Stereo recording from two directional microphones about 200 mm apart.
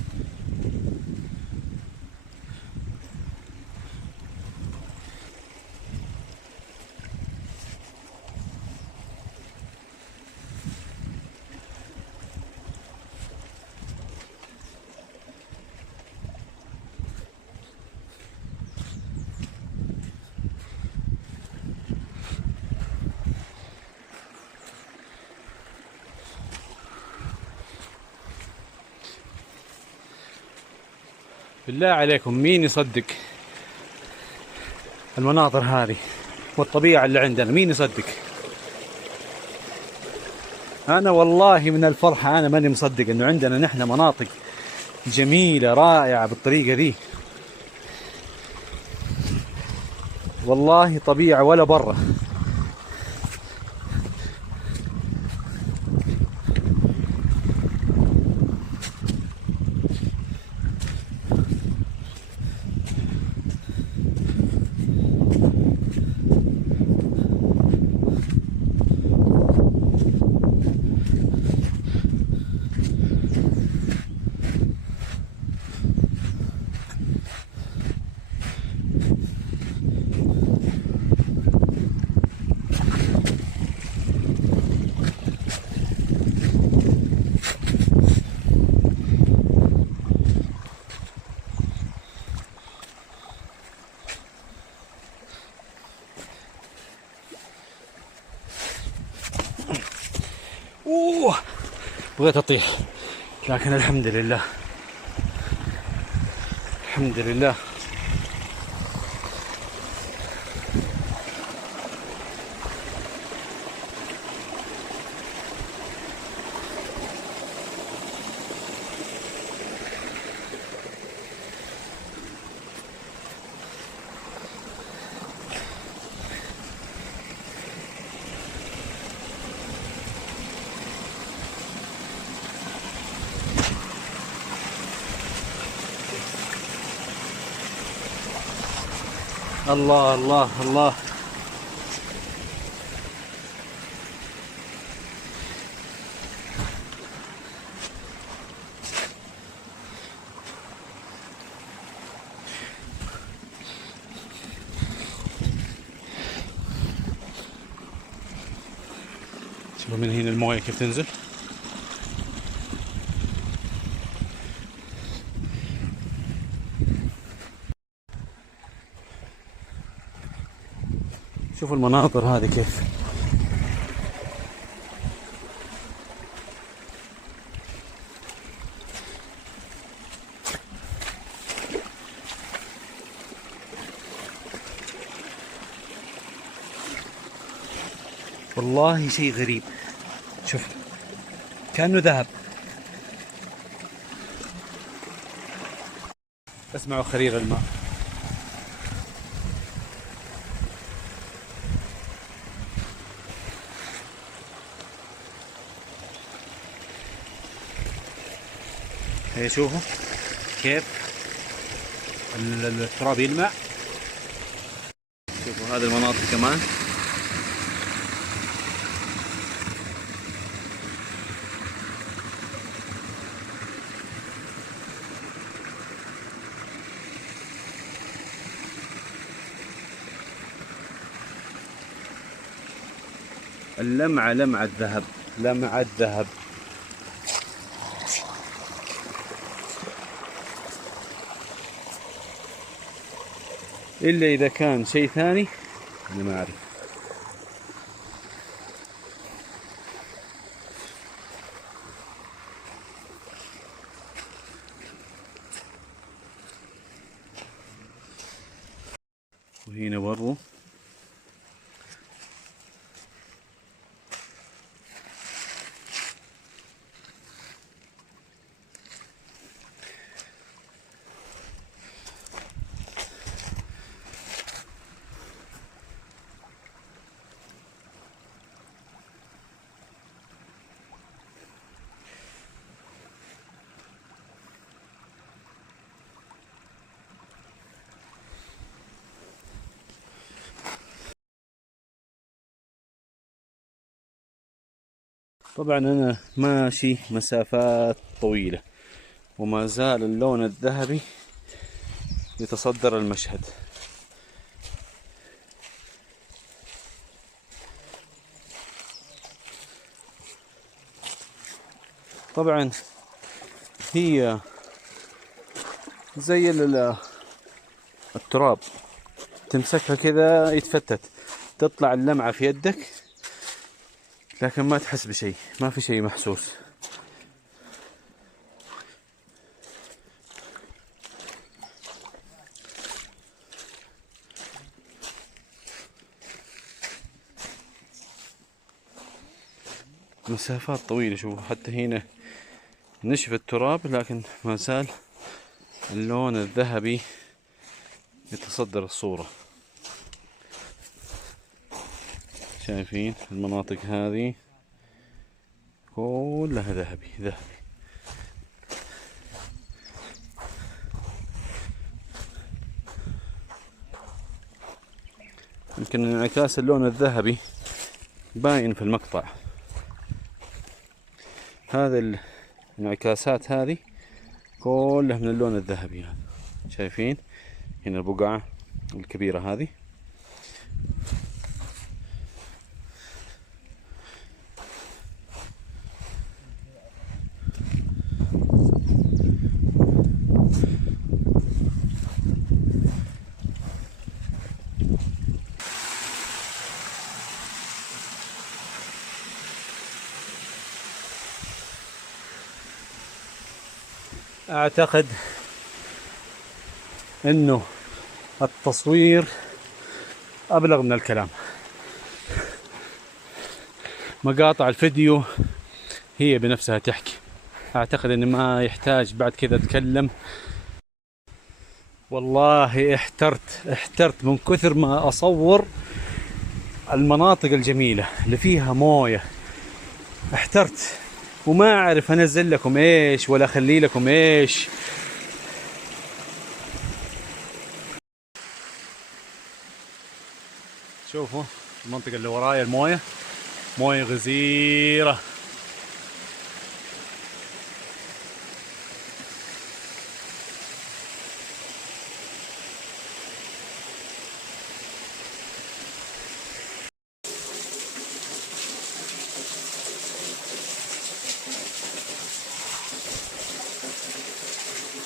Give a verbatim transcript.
بالله عليكم مين يصدق المناظر هذه والطبيعة اللي عندنا؟ مين يصدق؟ أنا والله من الفرحة أنا ماني مصدق إنه عندنا نحن مناطق جميلة رائعة بالطريقة ذي. والله طبيعة ولا برا. اوه بغيت اطيح لكن الحمد لله الحمد لله. الله الله الله. شوفوا من هنا المويه كيف تنزل. شوفوا المناظر هذه كيف. والله شيء غريب. شوف كأنه ذهب. اسمعوا خرير الماء. هي شوفوا كيف التراب يلمع. شوفوا هذه المناطق كمان. اللمعة لمعة ذهب، لمعة ذهب. إلا إذا كان شيء ثاني أنا ما أعرف. وهنا برضو طبعا أنا ماشي مسافات طويلة وما زال اللون الذهبي يتصدر المشهد. طبعا هي زي التراب، تمسكها كذا يتفتت، تطلع اللمعة في يدك لكن ما تحس بشيء، ما في شيء محسوس. مسافات طويلة، شوفوا حتى هنا نشف التراب لكن ما زال اللون الذهبي يتصدر الصورة. شايفين المناطق هذه كلها ذهبي ذهبي. يمكن انعكاس اللون الذهبي باين في المقطع. هذا الانعكاسات هذه كلها من اللون الذهبي هذا. شايفين هنا البقعة الكبيرة هذه، أعتقد أنه التصوير أبلغ من الكلام. مقاطع الفيديو هي بنفسها تحكي. أعتقد أن ما يحتاج بعد كذا أتكلم. والله احترت احترت من كثر ما أصور المناطق الجميلة اللي فيها موية، احترت وما أعرف أنزل لكم إيش ولا أخلي لكم إيش. شوفوا المنطقة اللي ورايا الموية، موية غزيرة.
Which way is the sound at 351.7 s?
35° right (ahead or behind).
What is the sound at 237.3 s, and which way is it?
Boat, 45° right (ahead or behind).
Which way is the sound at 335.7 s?
40° right (ahead or behind).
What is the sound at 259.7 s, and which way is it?
Speech, 10° left (ahead or behind).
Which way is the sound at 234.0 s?
5° left (ahead or behind).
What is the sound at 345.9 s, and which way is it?
Speech, centre (ahead or behind).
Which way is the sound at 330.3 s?
30° right (ahead or behind).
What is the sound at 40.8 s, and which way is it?
Speech, 15° left (ahead or behind).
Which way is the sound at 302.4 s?
5° left (ahead or behind).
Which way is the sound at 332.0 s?
25° right (ahead or behind).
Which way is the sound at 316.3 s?
15° left (ahead or behind).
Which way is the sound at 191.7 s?
15° left (ahead or behind).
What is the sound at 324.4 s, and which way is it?
Speech, 10° left (ahead or behind).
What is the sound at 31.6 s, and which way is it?
Speech, 10° left (ahead or behind).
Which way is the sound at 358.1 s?
35° right (ahead or behind).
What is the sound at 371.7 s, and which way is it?
Speech, 5° left (ahead or behind).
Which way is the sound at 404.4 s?
5° left (ahead or behind).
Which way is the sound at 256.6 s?
40° right (ahead or behind).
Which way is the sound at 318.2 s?
20° left (ahead or behind).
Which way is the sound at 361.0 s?
35° right (ahead or behind).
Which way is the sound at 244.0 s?
5° left (ahead or behind).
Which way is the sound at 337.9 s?
35° right (ahead or behind).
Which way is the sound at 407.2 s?
20° left (ahead or behind).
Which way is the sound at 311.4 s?
40° right (ahead or behind).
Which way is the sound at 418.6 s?
5° left (ahead or behind).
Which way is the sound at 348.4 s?
5° right (ahead or behind).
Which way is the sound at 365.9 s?
20° left (ahead or behind).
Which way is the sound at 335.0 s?
30° right (ahead or behind).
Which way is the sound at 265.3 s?
40° right (ahead or behind).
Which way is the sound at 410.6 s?
15° left (ahead or behind).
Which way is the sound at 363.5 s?
30° right (ahead or behind).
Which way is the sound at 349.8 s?
35° right (ahead or behind).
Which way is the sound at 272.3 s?
35° right (ahead or behind).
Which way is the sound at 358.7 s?
35° right (ahead or behind).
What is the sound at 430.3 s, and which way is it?
Speech, 10° left (ahead or behind).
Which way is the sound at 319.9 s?
20° left (ahead or behind).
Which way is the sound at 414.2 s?
5° left (ahead or behind).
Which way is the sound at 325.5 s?
15° left (ahead or behind).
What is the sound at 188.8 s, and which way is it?
Speech, 15° left (ahead or behind).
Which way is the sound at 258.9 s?
40° right (ahead or behind).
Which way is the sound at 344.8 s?
30° right (ahead or behind).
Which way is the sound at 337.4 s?
30° right (ahead or behind).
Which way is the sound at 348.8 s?
Centre (ahead or behind).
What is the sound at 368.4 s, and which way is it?
Speech, 10° left (ahead or behind).